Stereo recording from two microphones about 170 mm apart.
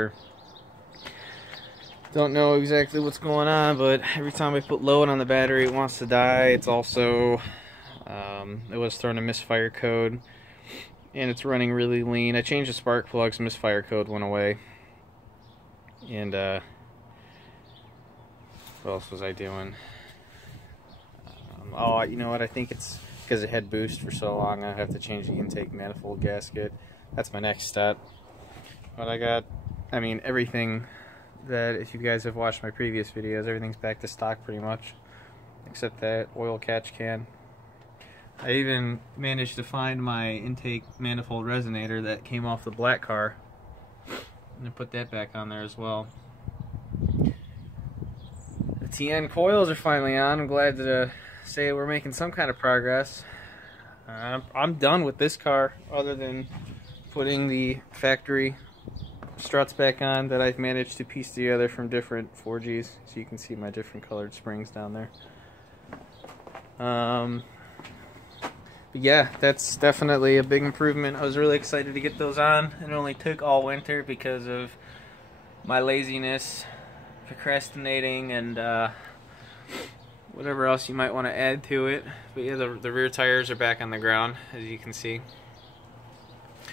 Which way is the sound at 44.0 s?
10° left (ahead or behind).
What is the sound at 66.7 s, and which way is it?
Speech, 10° left (ahead or behind).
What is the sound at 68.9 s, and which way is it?
Speech, 15° left (ahead or behind).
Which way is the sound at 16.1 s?
10° right (ahead or behind).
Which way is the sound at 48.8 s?
10° left (ahead or behind).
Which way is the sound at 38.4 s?
10° left (ahead or behind).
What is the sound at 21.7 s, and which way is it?
Speech, 15° left (ahead or behind).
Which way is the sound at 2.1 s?
25° right (ahead or behind).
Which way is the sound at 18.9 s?
15° right (ahead or behind).